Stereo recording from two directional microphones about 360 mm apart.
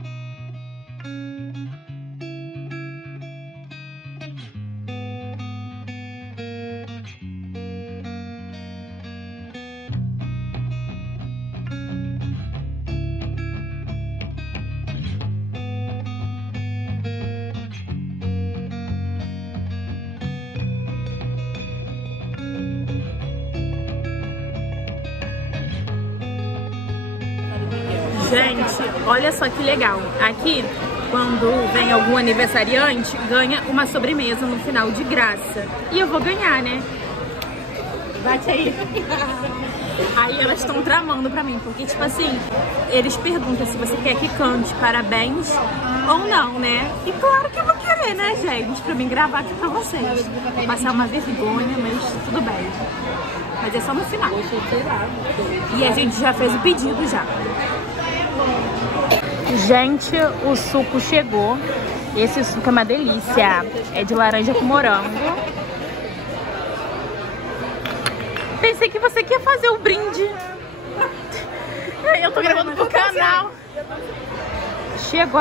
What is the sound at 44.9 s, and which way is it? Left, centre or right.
A woman's voice, centre.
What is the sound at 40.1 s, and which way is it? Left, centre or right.
A woman's voice, centre.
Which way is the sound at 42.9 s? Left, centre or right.
Centre.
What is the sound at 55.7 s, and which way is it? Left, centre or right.
A woman's voice, centre.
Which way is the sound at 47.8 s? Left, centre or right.
Centre.